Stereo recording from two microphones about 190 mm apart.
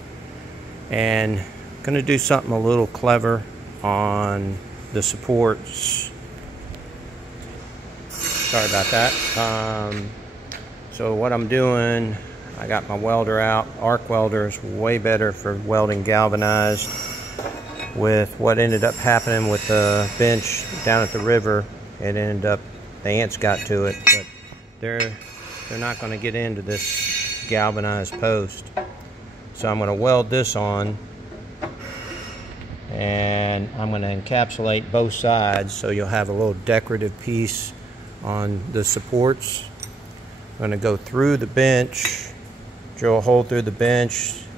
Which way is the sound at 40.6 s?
5° right (ahead or behind).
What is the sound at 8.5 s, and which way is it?
Speech, centre (ahead or behind).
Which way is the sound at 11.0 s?
5° left (ahead or behind).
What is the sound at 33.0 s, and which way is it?
Speech, 35° left (ahead or behind).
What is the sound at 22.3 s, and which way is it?
Speech, 15° left (ahead or behind).